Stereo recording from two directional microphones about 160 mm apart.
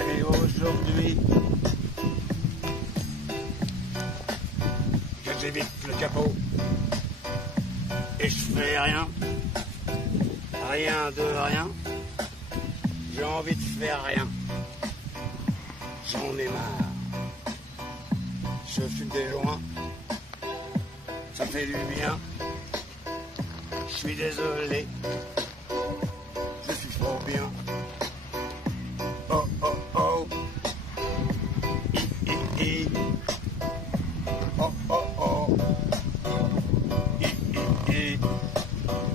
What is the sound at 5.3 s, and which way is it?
Music, centre (ahead or behind).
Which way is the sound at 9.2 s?
20° right (ahead or behind).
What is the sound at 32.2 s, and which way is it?
Music, 20° right (ahead or behind).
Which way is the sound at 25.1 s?
20° right (ahead or behind).